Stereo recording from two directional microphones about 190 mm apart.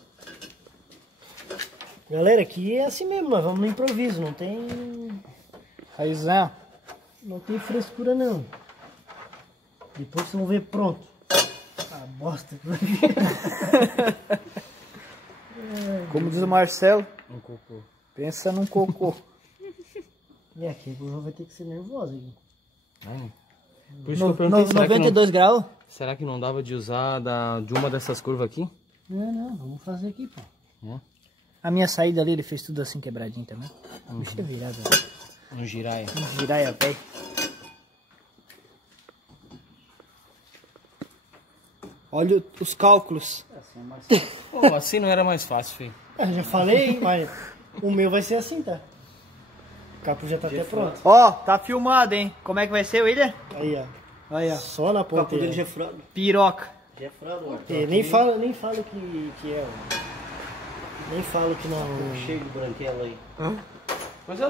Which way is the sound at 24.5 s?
20° right (ahead or behind).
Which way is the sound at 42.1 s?
40° right (ahead or behind).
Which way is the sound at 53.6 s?
35° right (ahead or behind).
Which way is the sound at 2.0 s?
45° right (ahead or behind).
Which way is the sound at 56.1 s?
5° right (ahead or behind).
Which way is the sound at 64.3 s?
5° left (ahead or behind).